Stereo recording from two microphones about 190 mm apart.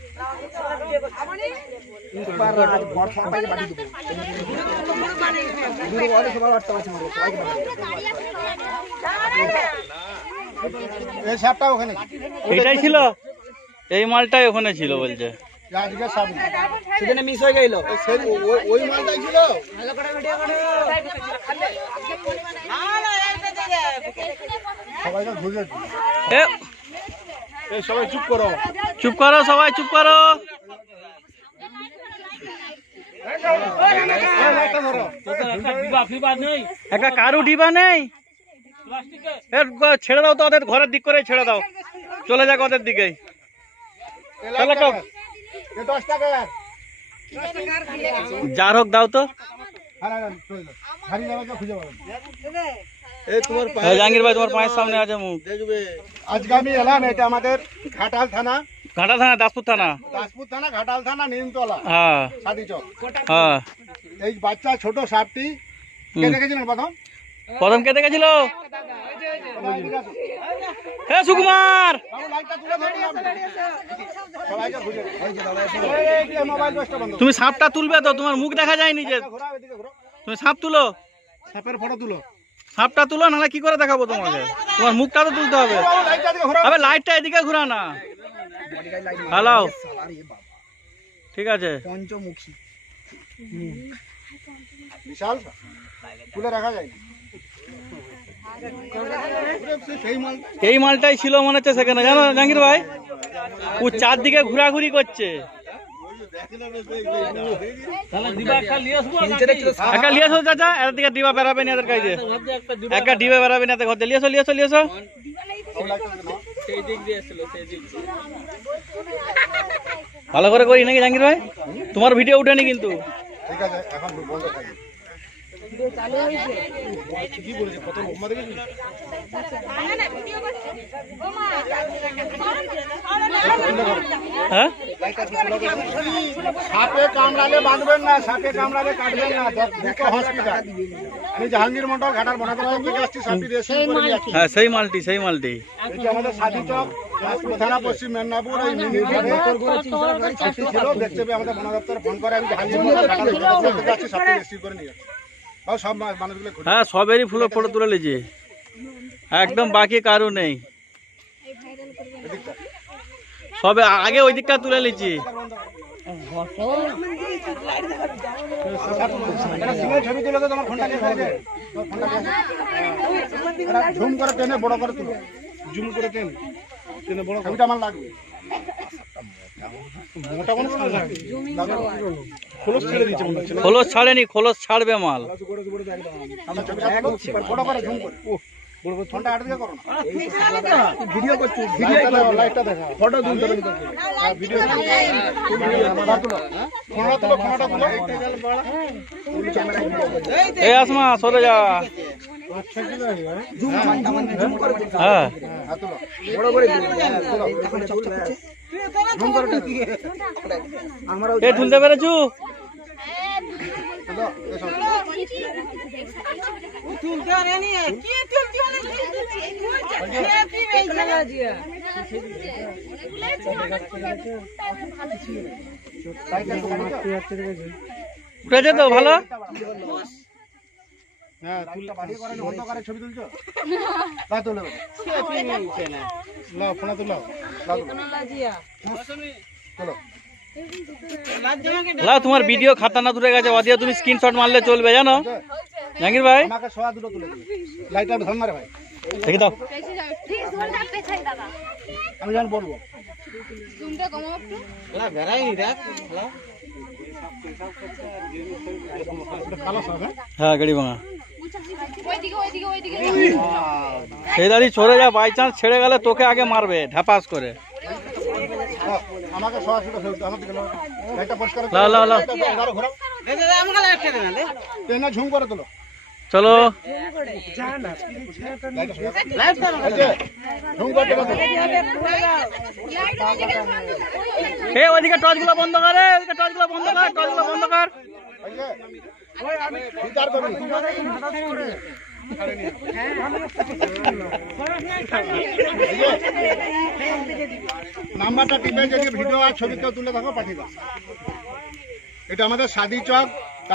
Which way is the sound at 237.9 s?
60° left (ahead or behind).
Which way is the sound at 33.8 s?
60° left (ahead or behind).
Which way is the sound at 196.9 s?
40° left (ahead or behind).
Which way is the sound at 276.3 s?
Centre (ahead or behind).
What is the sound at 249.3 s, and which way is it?
Speech, 25° left (ahead or behind).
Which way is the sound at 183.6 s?
Centre (ahead or behind).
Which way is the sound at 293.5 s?
35° right (ahead or behind).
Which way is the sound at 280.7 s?
55° right (ahead or behind).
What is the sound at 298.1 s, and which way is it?
Speech, 55° left (ahead or behind).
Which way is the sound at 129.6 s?
15° right (ahead or behind).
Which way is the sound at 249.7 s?
15° left (ahead or behind).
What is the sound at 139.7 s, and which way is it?
Speech, 55° left (ahead or behind).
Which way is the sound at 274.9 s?
45° left (ahead or behind).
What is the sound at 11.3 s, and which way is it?
A man's voice, 20° right (ahead or behind).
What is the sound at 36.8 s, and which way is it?
A man's voice, 10° left (ahead or behind).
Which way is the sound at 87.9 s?
70° left (ahead or behind).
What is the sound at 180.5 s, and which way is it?
Speech, 45° left (ahead or behind).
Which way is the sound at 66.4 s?
20° left (ahead or behind).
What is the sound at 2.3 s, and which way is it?
A man's voice, 55° left (ahead or behind).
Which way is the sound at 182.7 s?
50° left (ahead or behind).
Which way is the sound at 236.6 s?
40° left (ahead or behind).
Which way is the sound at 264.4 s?
10° left (ahead or behind).